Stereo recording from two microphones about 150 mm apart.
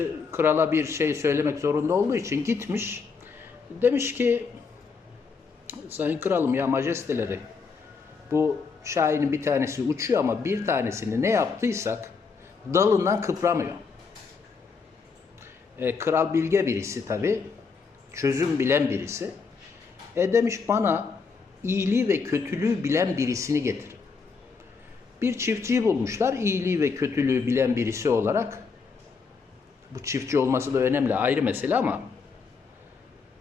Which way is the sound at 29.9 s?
20° right (ahead or behind).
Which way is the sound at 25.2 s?
15° right (ahead or behind).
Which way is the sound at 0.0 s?
15° right (ahead or behind).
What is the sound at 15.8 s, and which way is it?
A man's voice, 15° right (ahead or behind).